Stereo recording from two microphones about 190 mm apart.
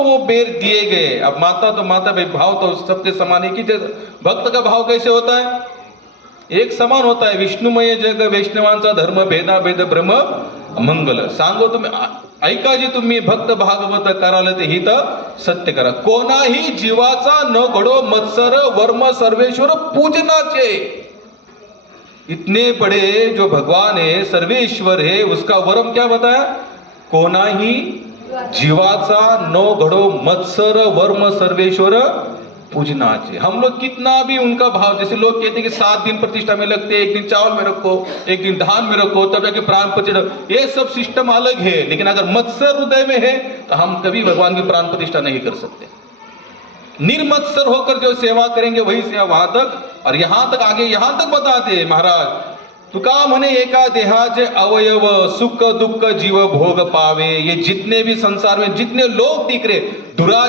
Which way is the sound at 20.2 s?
60° right (ahead or behind).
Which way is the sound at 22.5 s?
60° right (ahead or behind).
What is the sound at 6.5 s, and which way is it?
A man's voice, 65° right (ahead or behind).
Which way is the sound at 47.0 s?
65° right (ahead or behind).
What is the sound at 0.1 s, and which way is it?
A man's voice, 65° right (ahead or behind).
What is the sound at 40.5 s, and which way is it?
A man's voice, 65° right (ahead or behind).